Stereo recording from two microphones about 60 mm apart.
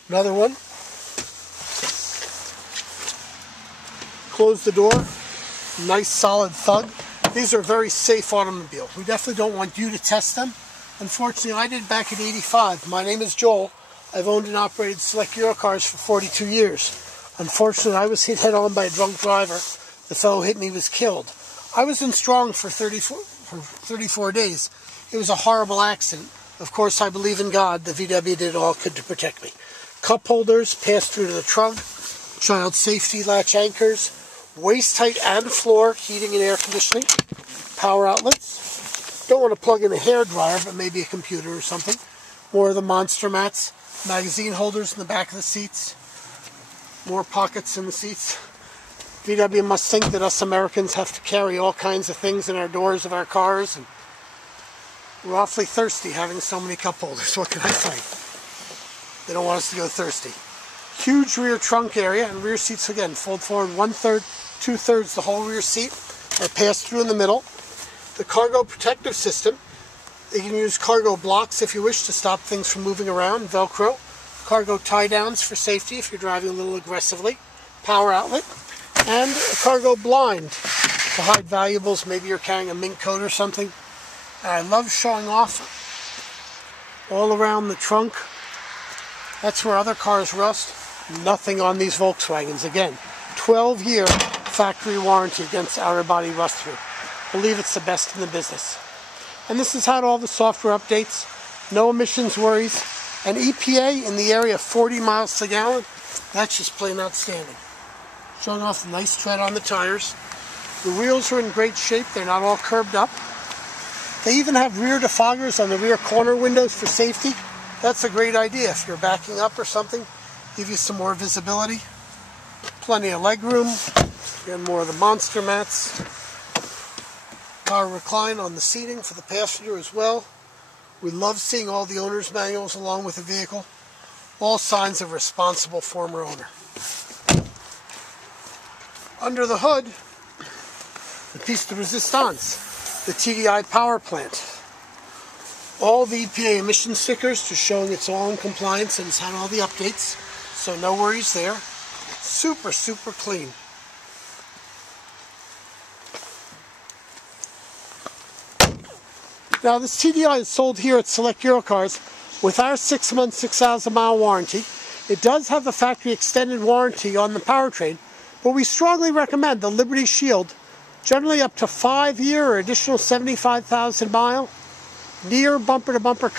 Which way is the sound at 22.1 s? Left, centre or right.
Left.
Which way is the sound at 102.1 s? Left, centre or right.
Right.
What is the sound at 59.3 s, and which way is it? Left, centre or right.
Speech, centre.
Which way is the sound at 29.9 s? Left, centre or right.
Left.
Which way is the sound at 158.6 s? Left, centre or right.
Centre.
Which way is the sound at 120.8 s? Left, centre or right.
Centre.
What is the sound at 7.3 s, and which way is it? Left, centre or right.
Speech, centre.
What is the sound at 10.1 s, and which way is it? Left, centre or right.
Speech, left.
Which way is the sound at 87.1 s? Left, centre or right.
Centre.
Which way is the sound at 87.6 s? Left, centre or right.
Centre.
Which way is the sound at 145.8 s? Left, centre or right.
Centre.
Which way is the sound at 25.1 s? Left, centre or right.
Centre.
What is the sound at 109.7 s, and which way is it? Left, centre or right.
Speech, centre.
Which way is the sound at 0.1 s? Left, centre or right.
Left.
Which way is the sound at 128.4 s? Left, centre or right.
Right.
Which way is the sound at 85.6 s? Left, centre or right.
Centre.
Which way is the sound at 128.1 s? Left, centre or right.
Right.